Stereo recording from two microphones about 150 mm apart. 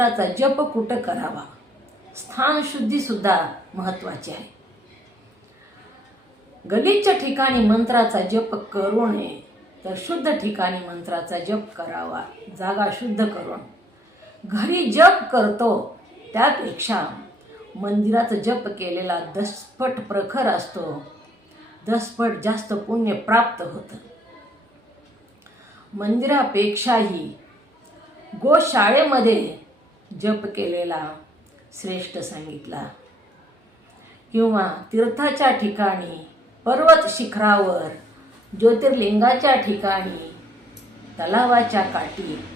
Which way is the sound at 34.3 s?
15° right (ahead or behind).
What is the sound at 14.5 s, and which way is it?
A woman's voice, 20° right (ahead or behind).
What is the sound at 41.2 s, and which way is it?
Speech, 20° right (ahead or behind).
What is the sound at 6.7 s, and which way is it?
A woman's voice, 20° right (ahead or behind).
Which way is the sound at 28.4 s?
20° right (ahead or behind).